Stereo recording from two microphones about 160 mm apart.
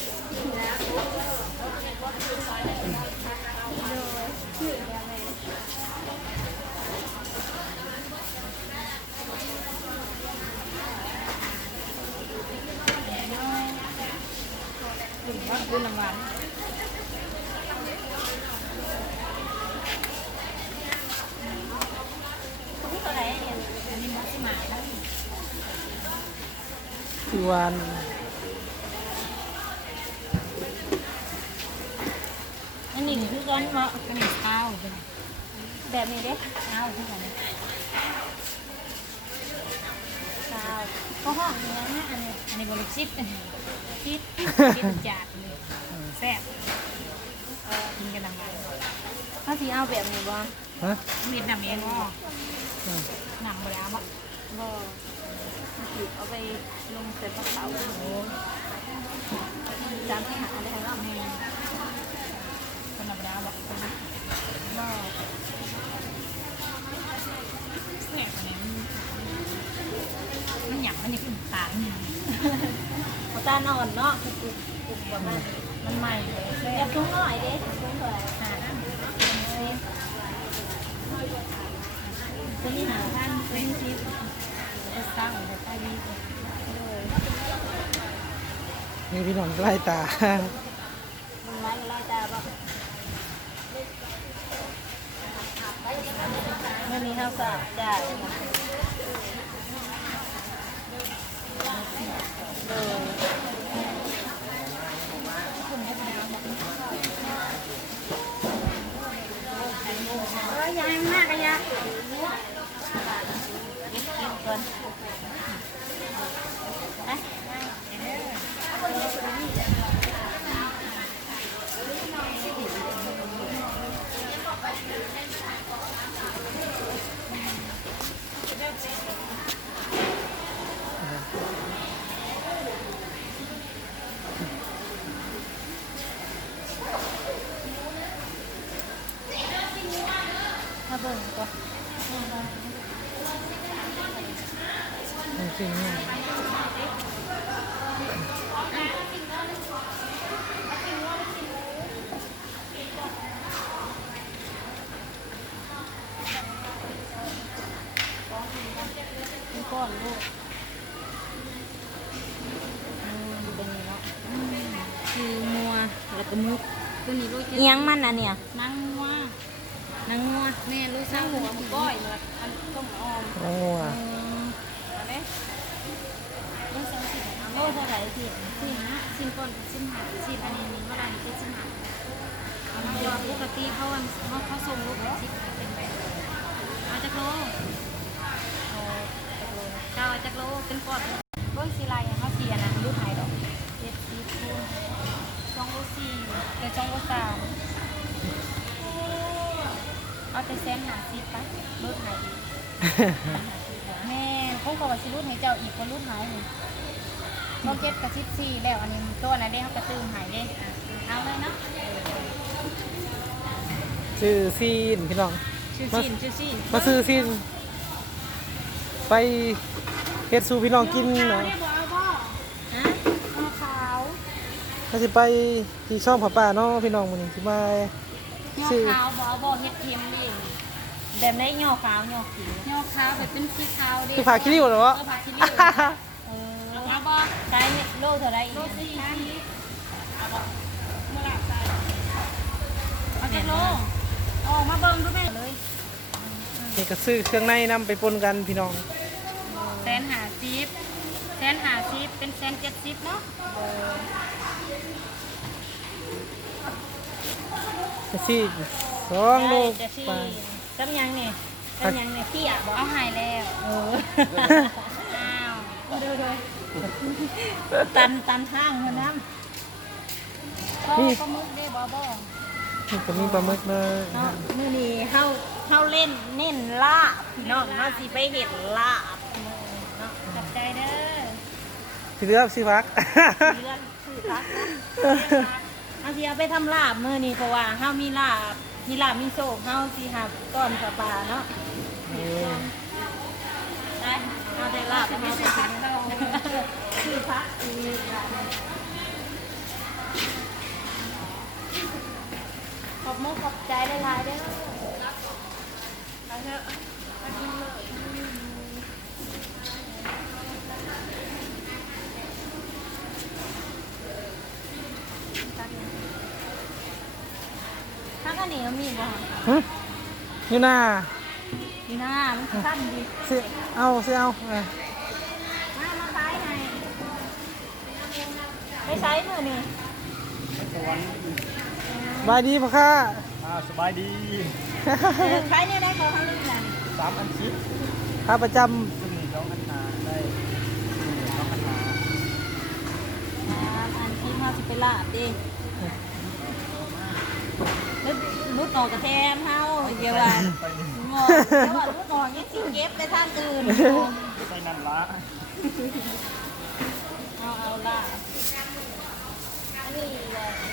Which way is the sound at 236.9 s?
25° left (ahead or behind).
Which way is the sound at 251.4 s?
5° left (ahead or behind).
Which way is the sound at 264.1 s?
50° right (ahead or behind).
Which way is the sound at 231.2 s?
55° right (ahead or behind).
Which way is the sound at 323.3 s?
15° right (ahead or behind).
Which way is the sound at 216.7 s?
10° right (ahead or behind).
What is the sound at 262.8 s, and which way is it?
Speech, centre (ahead or behind).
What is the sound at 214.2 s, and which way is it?
Speech, 10° right (ahead or behind).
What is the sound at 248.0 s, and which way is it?
Speech, 5° right (ahead or behind).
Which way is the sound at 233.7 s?
20° left (ahead or behind).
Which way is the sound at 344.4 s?
25° left (ahead or behind).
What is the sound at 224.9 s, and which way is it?
Speech, 20° right (ahead or behind).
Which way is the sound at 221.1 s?
5° right (ahead or behind).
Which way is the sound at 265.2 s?
5° right (ahead or behind).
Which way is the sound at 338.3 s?
15° right (ahead or behind).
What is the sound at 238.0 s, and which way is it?
Speech, 55° right (ahead or behind).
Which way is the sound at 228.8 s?
25° left (ahead or behind).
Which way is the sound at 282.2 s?
20° right (ahead or behind).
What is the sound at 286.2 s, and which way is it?
Speech, 5° left (ahead or behind).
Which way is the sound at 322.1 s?
5° left (ahead or behind).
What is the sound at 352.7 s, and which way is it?
Speech, 30° left (ahead or behind).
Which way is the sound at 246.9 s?
5° right (ahead or behind).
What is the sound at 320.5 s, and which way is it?
Speech, 10° right (ahead or behind).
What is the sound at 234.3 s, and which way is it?
Speech, centre (ahead or behind).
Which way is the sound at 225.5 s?
25° right (ahead or behind).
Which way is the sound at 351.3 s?
20° right (ahead or behind).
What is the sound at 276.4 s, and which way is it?
Speech, 20° right (ahead or behind).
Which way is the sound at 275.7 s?
45° right (ahead or behind).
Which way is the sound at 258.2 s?
10° right (ahead or behind).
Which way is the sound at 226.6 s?
10° right (ahead or behind).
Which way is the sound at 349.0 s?
35° left (ahead or behind).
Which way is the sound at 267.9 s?
65° right (ahead or behind).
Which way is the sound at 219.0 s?
5° right (ahead or behind).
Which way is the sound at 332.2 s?
25° right (ahead or behind).